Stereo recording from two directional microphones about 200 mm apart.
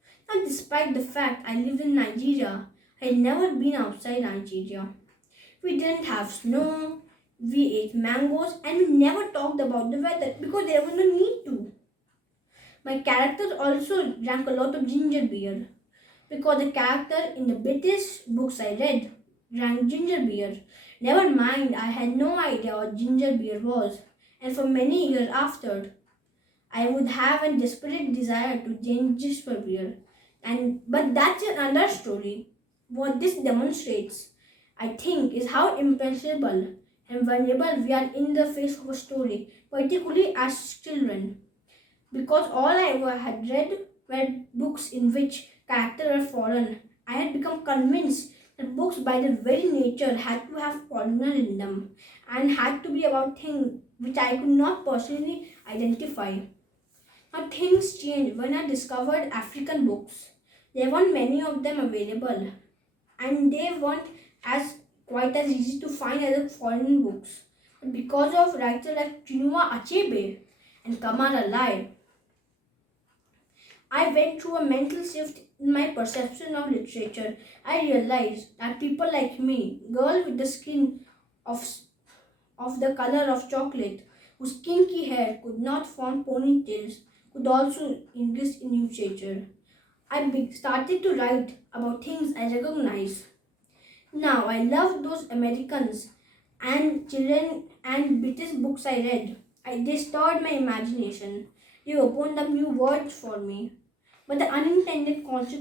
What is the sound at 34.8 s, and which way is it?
A woman's voice, 15° left (ahead or behind).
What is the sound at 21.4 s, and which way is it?
A woman's voice, 15° left (ahead or behind).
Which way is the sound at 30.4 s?
15° left (ahead or behind).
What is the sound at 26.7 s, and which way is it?
A woman's voice, 15° left (ahead or behind).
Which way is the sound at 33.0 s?
20° left (ahead or behind).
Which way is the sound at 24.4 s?
15° left (ahead or behind).